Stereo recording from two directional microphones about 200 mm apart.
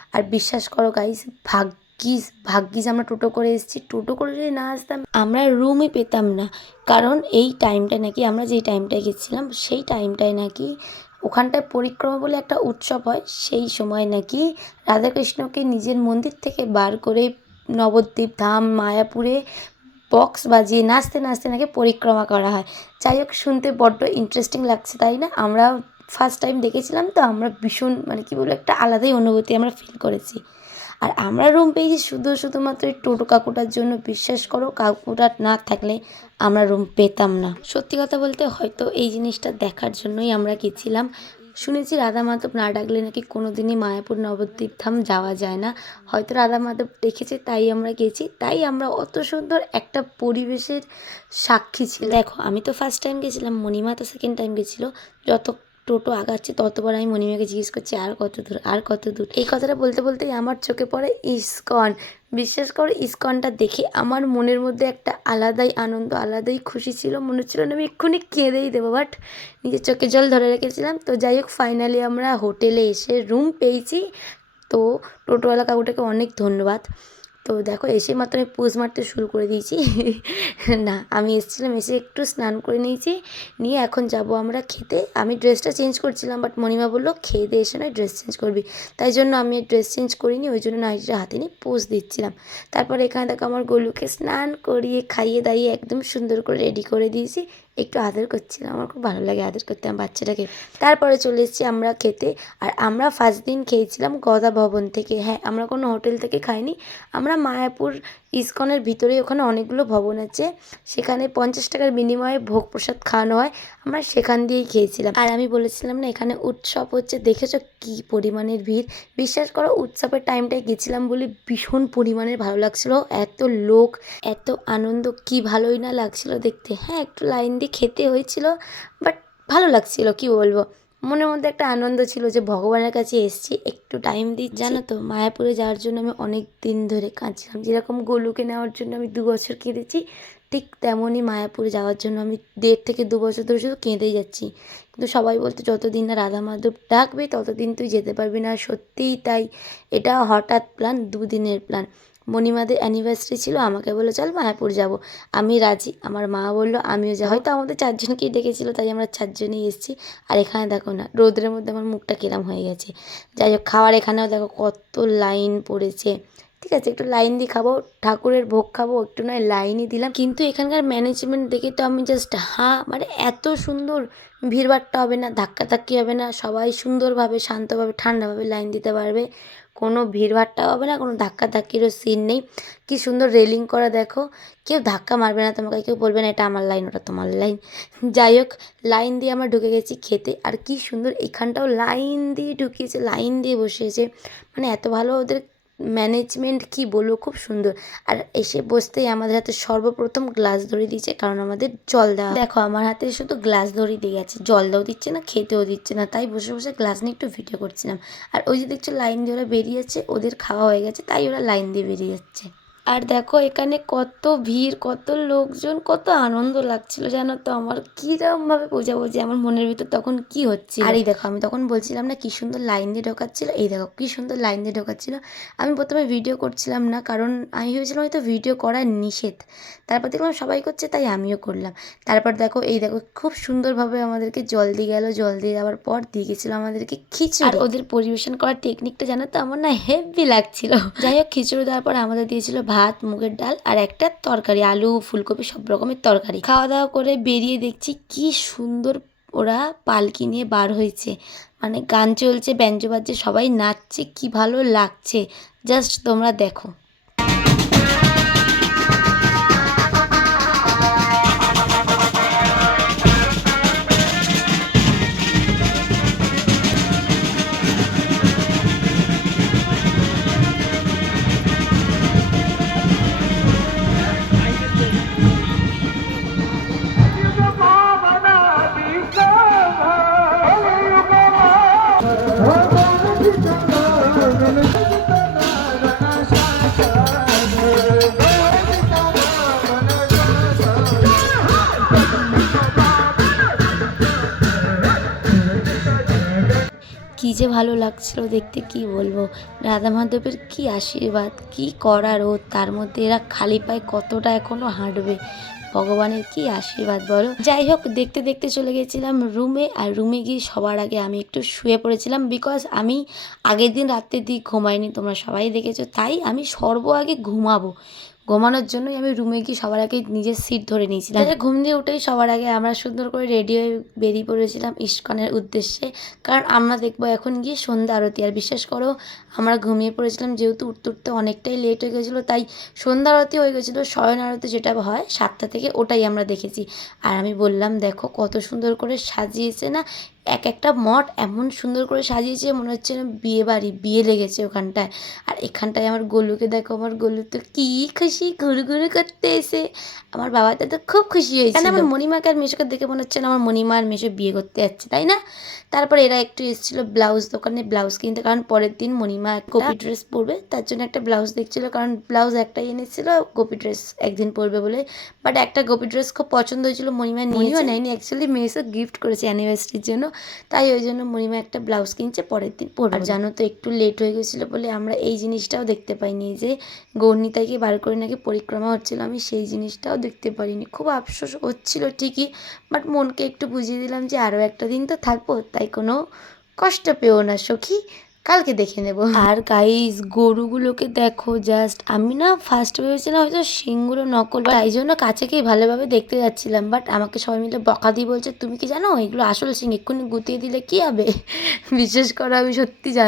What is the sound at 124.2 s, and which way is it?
A woman's voice, 25° left (ahead or behind).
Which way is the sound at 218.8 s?
30° left (ahead or behind).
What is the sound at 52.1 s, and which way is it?
Speech, 30° left (ahead or behind).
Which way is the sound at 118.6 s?
15° left (ahead or behind).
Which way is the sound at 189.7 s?
20° left (ahead or behind).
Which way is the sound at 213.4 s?
25° left (ahead or behind).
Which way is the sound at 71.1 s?
15° left (ahead or behind).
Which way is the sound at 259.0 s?
15° right (ahead or behind).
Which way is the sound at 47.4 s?
25° left (ahead or behind).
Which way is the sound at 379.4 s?
20° left (ahead or behind).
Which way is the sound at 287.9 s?
45° right (ahead or behind).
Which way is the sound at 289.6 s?
90° right.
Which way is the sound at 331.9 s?
20° left (ahead or behind).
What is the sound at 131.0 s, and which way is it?
A woman's voice, 5° left (ahead or behind).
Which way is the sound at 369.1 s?
30° left (ahead or behind).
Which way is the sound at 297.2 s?
30° left (ahead or behind).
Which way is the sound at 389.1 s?
30° left (ahead or behind).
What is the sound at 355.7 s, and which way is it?
Speech, 20° left (ahead or behind).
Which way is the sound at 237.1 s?
15° left (ahead or behind).